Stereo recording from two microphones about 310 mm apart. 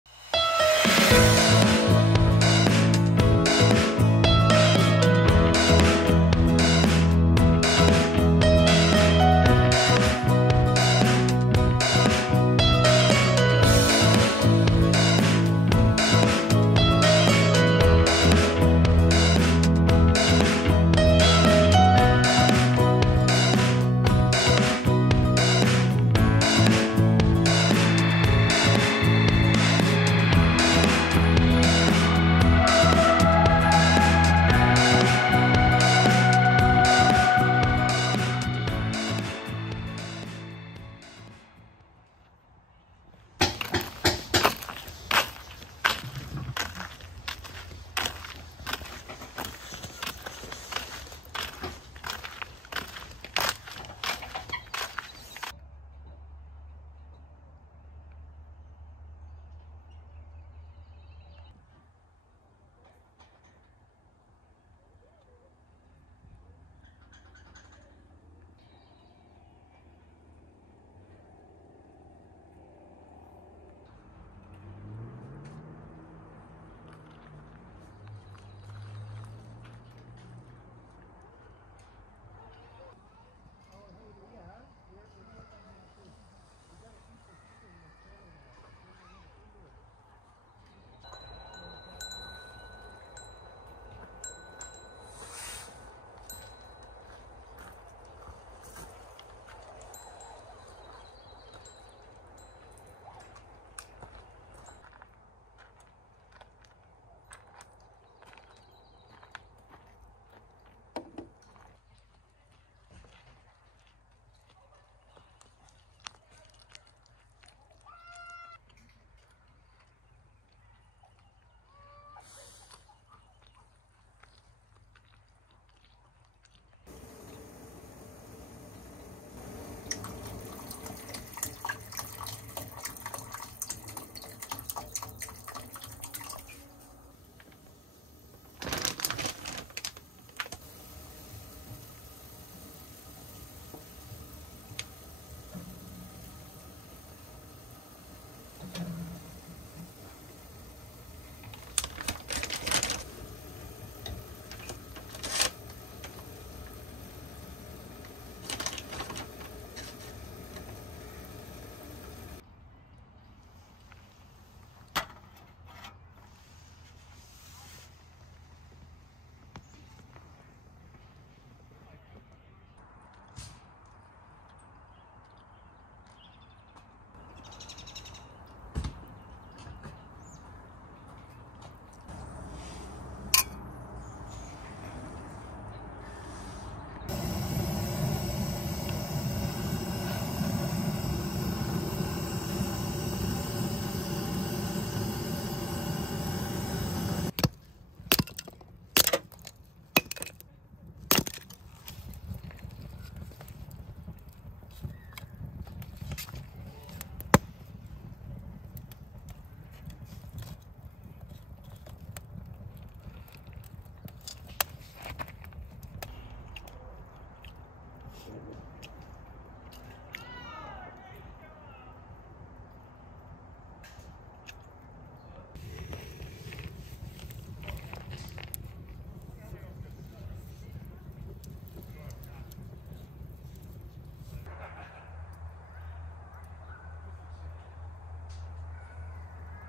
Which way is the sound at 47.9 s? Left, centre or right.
Centre.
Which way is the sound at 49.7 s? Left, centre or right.
Centre.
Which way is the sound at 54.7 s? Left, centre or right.
Centre.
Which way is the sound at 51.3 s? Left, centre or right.
Centre.